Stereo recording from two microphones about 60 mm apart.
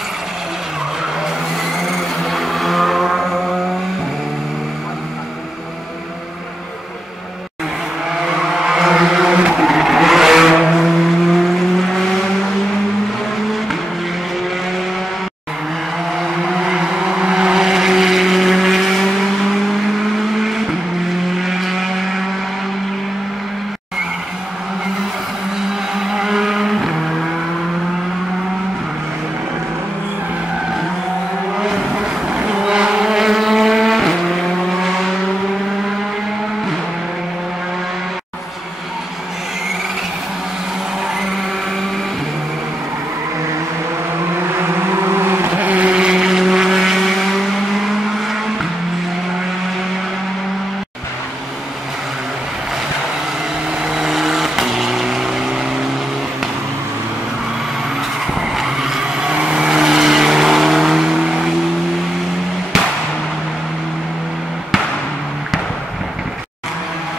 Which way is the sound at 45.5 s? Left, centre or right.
Right.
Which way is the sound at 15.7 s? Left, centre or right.
Centre.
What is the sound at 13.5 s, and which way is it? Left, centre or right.
Vehicle, centre.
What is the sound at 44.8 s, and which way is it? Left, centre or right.
Vehicle, right.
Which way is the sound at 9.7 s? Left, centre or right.
Centre.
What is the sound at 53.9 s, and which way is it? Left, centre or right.
Vehicle, centre.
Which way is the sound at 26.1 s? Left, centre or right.
Centre.